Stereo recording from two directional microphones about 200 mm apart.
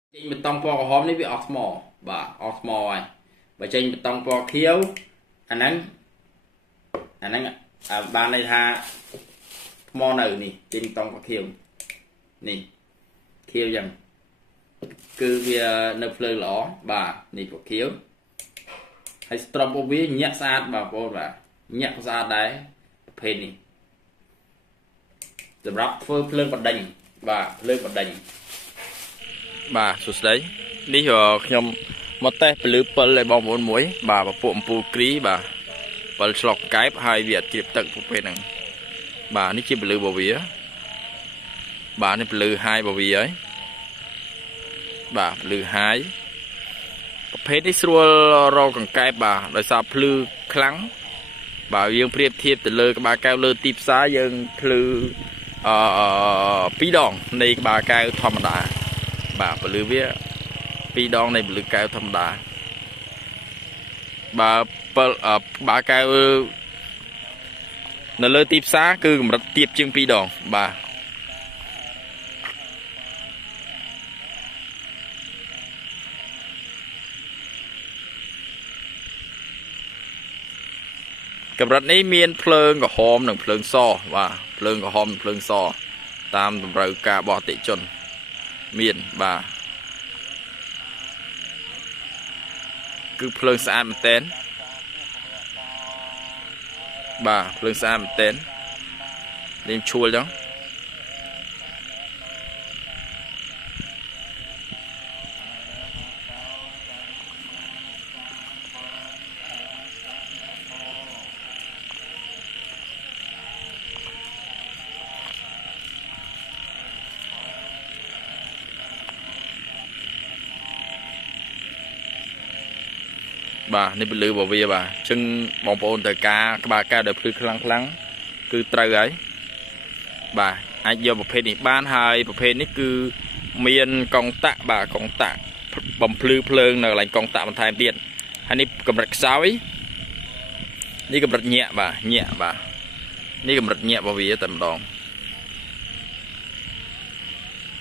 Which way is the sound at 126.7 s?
Centre (ahead or behind).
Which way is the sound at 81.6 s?
5° left (ahead or behind).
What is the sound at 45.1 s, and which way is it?
Speech, centre (ahead or behind).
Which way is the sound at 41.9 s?
Centre (ahead or behind).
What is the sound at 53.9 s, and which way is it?
Speech, 10° left (ahead or behind).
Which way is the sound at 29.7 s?
5° right (ahead or behind).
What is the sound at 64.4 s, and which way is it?
Speech, centre (ahead or behind).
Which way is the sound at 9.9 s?
15° left (ahead or behind).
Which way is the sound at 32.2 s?
20° left (ahead or behind).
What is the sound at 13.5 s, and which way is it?
Speech, 10° left (ahead or behind).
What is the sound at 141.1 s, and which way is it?
Speech, centre (ahead or behind).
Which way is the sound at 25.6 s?
10° left (ahead or behind).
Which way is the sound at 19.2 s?
10° left (ahead or behind).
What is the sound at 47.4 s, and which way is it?
Speech, 5° right (ahead or behind).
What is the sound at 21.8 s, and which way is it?
Speech, 10° left (ahead or behind).